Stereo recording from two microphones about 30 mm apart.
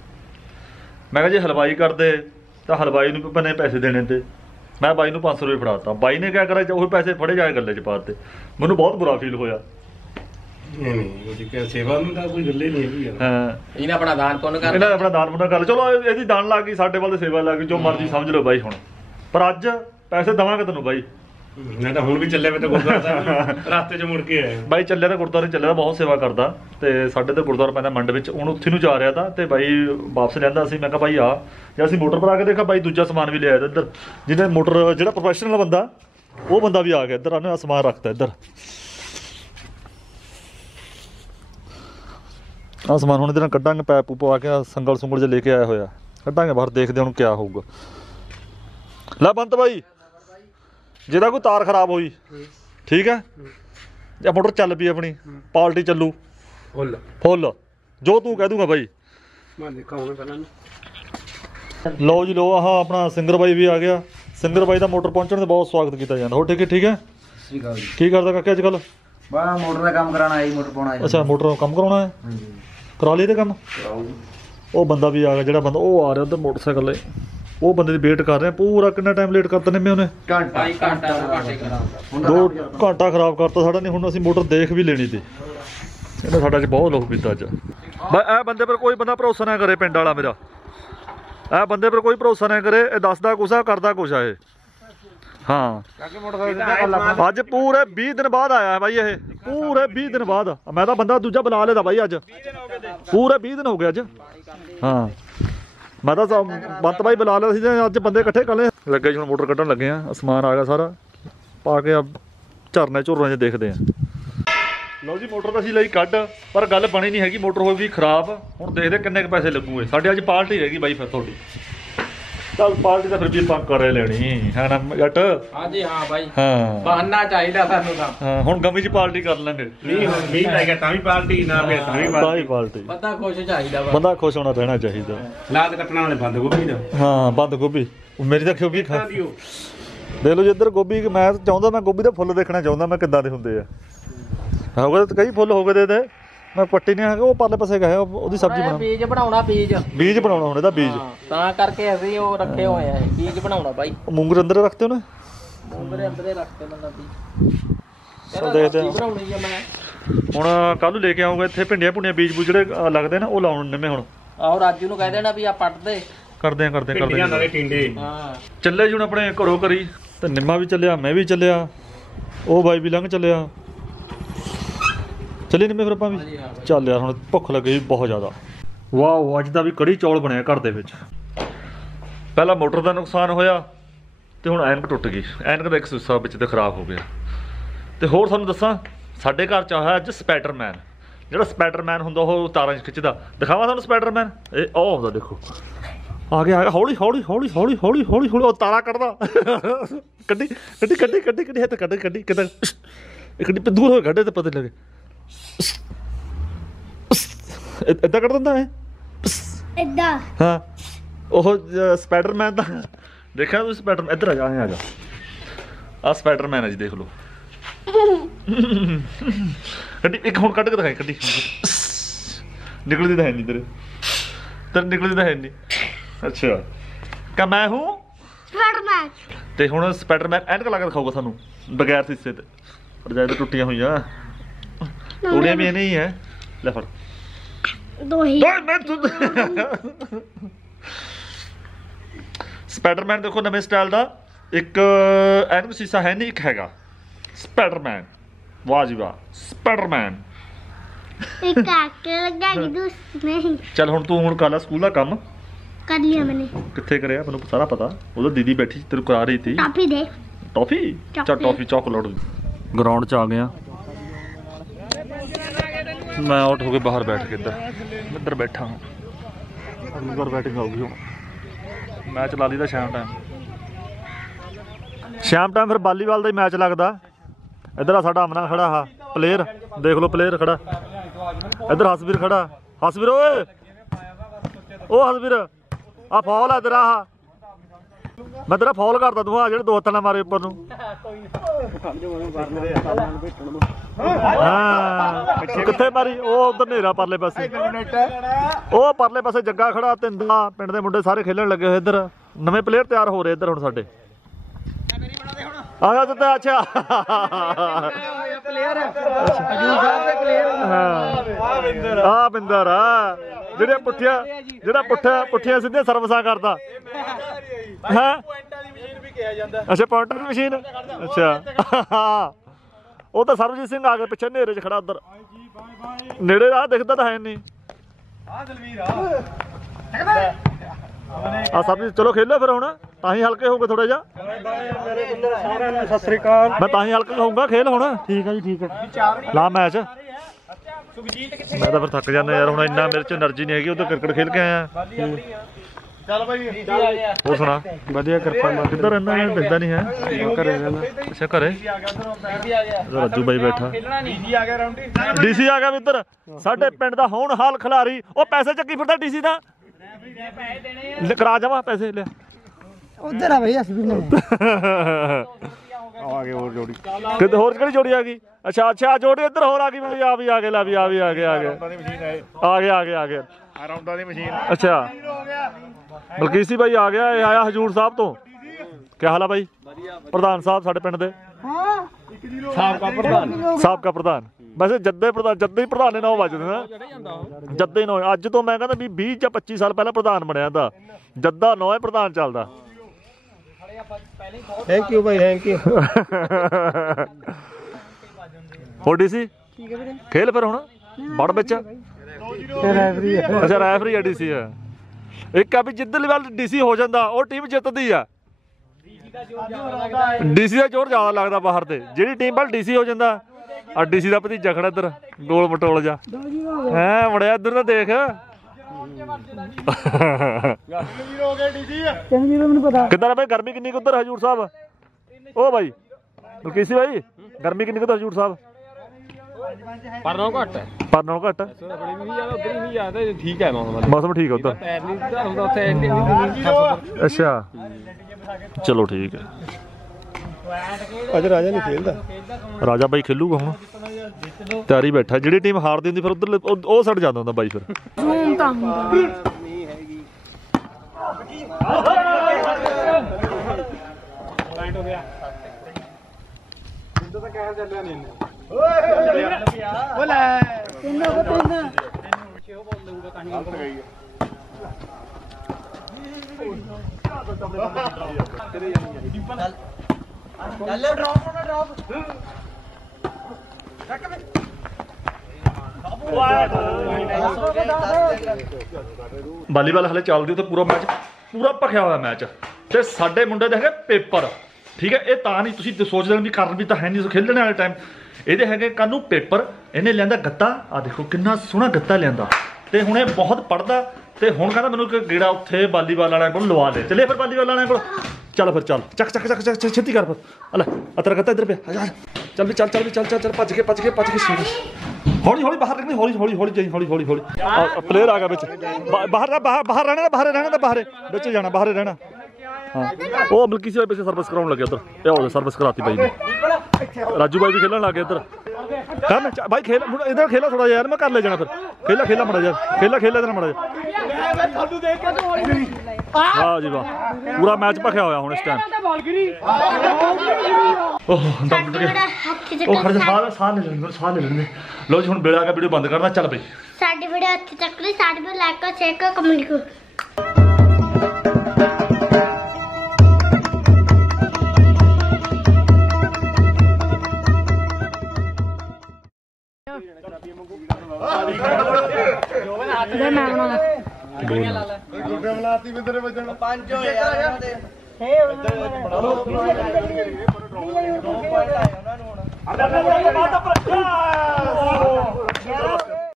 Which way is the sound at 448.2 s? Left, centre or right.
Right.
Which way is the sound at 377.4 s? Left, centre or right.
Centre.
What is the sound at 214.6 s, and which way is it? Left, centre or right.
Speech, left.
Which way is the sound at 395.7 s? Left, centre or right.
Right.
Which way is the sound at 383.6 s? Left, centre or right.
Right.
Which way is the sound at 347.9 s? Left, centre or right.
Centre.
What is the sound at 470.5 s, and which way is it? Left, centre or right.
A man's voice, centre.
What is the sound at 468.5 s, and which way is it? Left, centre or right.
Speech, right.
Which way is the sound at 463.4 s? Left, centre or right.
Centre.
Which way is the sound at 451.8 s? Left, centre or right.
Centre.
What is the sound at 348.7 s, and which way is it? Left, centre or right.
A man's voice, centre.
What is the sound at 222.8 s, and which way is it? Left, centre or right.
A man's voice, centre.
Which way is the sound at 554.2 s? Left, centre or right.
Centre.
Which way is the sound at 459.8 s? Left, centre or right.
Right.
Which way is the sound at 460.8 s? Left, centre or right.
Centre.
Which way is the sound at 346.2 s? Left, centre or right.
Left.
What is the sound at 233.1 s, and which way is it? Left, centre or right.
Laughter, centre.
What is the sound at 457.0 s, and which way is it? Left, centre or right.
Basketball bounce, right.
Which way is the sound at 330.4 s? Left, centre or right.
Left.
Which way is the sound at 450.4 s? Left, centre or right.
Centre.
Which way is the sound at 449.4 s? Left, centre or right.
Right.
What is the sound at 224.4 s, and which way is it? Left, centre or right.
A man's voice, centre.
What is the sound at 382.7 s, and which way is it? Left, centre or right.
A man's voice, left.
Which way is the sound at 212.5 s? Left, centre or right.
Right.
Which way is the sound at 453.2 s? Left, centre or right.
Right.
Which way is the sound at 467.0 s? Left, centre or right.
Centre.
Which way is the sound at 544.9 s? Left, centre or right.
Right.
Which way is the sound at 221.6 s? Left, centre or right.
Right.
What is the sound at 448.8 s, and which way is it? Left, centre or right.
Speech, centre.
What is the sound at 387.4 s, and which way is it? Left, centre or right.
A man's voice, right.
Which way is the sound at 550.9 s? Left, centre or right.
Right.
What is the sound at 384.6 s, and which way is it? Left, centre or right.
A man's voice, right.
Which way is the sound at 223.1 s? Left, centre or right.
Centre.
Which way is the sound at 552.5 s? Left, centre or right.
Right.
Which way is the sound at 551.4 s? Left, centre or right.
Right.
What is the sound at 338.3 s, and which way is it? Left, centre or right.
Speech, centre.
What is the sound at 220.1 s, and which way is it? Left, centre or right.
A man's voice, centre.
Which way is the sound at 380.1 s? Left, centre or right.
Centre.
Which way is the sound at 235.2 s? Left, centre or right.
Centre.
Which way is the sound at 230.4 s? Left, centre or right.
Centre.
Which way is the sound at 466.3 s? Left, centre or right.
Centre.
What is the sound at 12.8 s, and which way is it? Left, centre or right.
A man's voice, centre.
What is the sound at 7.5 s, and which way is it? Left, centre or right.
A man's voice, centre.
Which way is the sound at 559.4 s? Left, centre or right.
Centre.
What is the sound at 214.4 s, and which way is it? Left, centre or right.
Speech, centre.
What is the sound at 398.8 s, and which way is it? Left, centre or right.
A man's voice, centre.